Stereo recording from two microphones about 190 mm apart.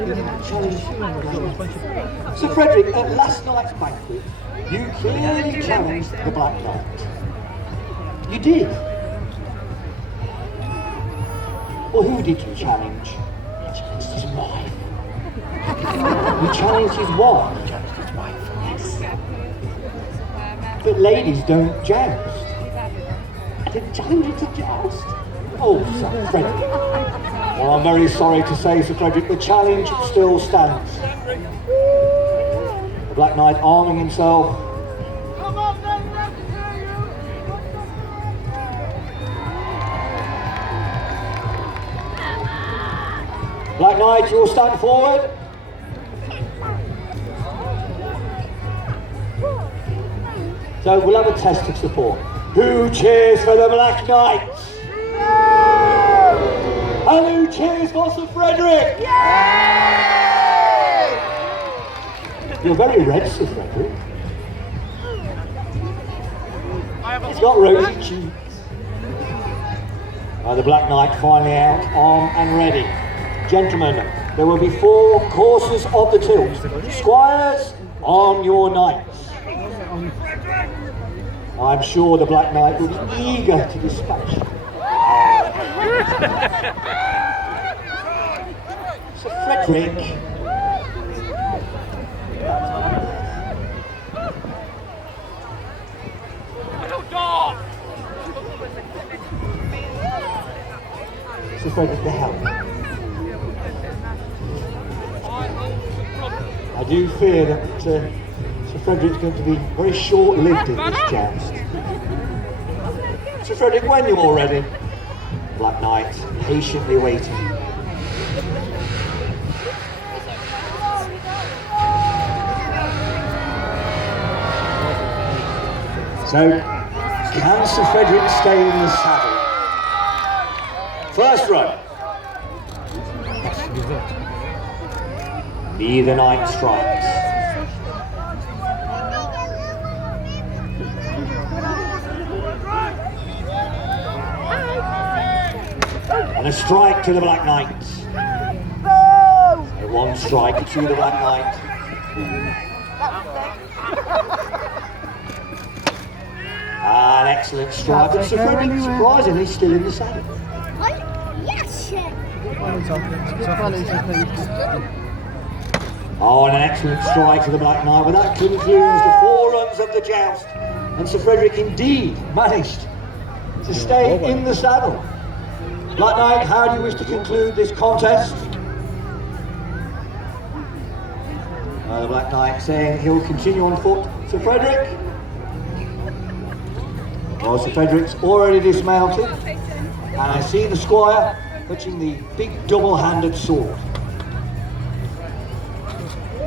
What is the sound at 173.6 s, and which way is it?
A woman's voice, 40° left (ahead or behind).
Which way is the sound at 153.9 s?
15° right (ahead or behind).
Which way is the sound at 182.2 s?
55° left (ahead or behind).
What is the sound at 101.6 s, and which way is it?
Speech, 40° left (ahead or behind).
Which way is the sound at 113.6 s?
45° left (ahead or behind).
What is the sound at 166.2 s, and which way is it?
A man's voice, 50° left (ahead or behind).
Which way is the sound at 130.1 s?
25° right (ahead or behind).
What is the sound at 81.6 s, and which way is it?
A man's voice, 40° left (ahead or behind).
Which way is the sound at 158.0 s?
50° left (ahead or behind).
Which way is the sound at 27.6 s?
40° left (ahead or behind).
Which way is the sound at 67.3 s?
40° left (ahead or behind).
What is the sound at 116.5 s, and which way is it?
A man's voice, 50° left (ahead or behind).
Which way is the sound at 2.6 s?
50° left (ahead or behind).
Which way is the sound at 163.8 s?
55° left (ahead or behind).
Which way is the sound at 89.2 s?
45° left (ahead or behind).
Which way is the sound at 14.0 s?
40° left (ahead or behind).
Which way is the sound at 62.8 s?
40° left (ahead or behind).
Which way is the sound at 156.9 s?
50° left (ahead or behind).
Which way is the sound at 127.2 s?
55° left (ahead or behind).